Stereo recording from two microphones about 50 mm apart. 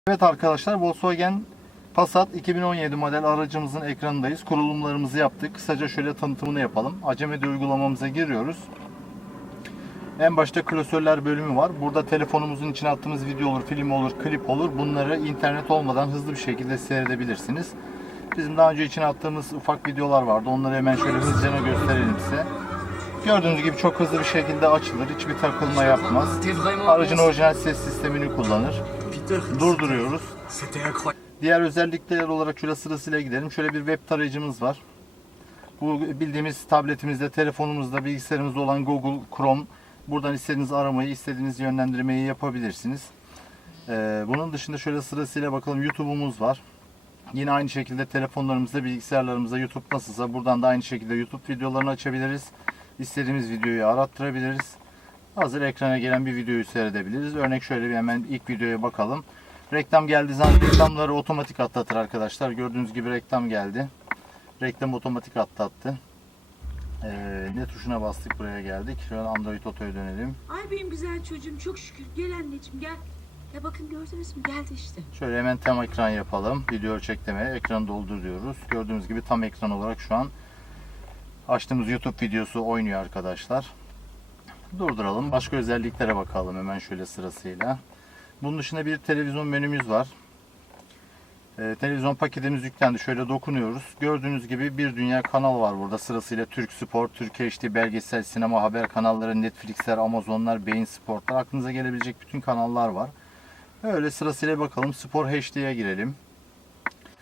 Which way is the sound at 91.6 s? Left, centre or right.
Centre.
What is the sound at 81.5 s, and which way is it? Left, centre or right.
Speech, centre.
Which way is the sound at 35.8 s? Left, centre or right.
Centre.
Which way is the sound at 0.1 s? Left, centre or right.
Centre.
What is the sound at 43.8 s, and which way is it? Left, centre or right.
Speech, centre.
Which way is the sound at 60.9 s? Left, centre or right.
Centre.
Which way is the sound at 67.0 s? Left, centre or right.
Centre.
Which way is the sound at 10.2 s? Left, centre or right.
Centre.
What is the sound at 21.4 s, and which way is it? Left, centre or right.
Music, centre.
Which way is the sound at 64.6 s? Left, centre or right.
Centre.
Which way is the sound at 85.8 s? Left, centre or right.
Centre.